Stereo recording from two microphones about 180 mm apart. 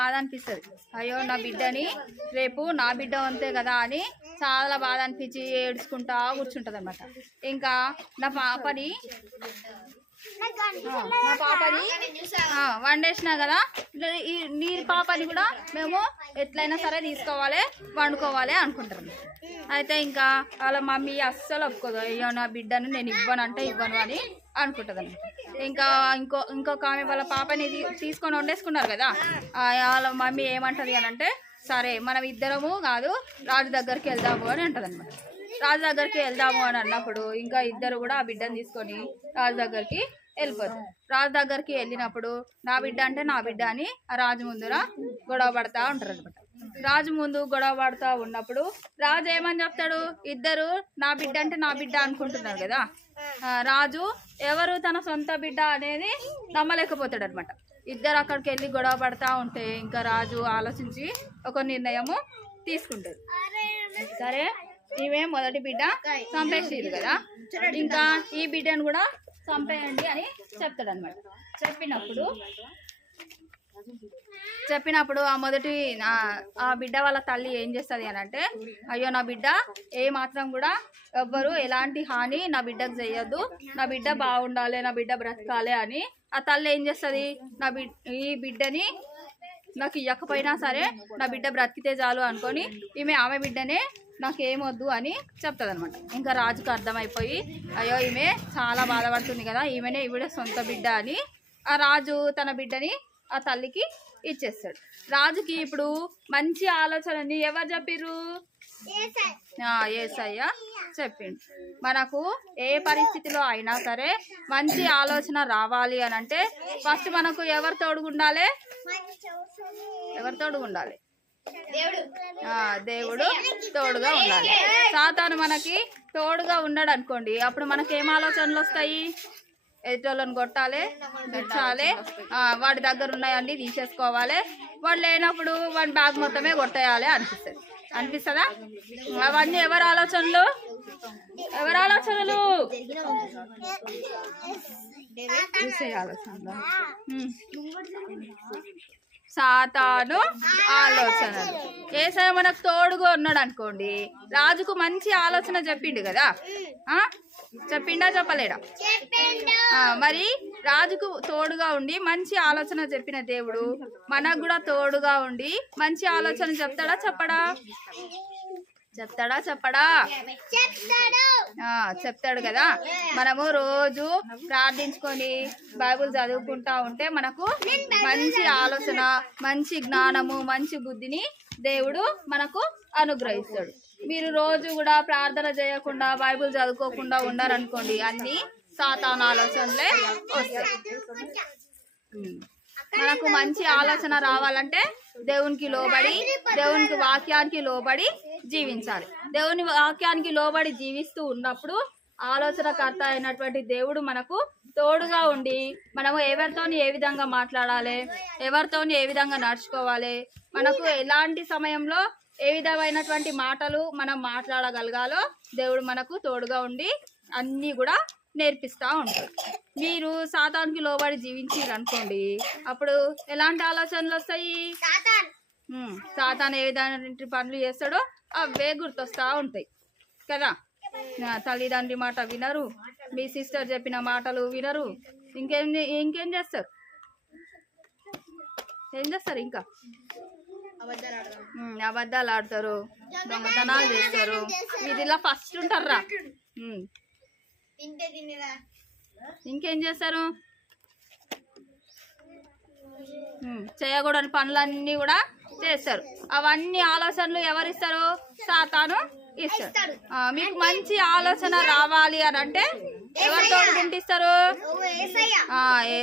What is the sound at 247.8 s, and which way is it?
A child's voice, 55° right (ahead or behind).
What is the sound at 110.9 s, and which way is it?
A woman's voice, 5° right (ahead or behind).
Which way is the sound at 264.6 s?
45° right (ahead or behind).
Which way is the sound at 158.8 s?
50° right (ahead or behind).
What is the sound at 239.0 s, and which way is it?
Speech, 5° right (ahead or behind).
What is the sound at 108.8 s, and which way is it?
A child's voice, 45° right (ahead or behind).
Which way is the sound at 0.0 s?
Centre (ahead or behind).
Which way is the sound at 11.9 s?
45° right (ahead or behind).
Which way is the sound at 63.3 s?
45° right (ahead or behind).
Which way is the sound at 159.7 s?
5° right (ahead or behind).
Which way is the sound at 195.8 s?
55° right (ahead or behind).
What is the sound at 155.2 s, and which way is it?
A woman's voice, centre (ahead or behind).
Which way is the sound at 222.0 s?
5° right (ahead or behind).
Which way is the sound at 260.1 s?
5° right (ahead or behind).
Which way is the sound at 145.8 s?
Centre (ahead or behind).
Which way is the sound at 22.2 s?
5° left (ahead or behind).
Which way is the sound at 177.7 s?
50° right (ahead or behind).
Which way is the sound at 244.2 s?
5° right (ahead or behind).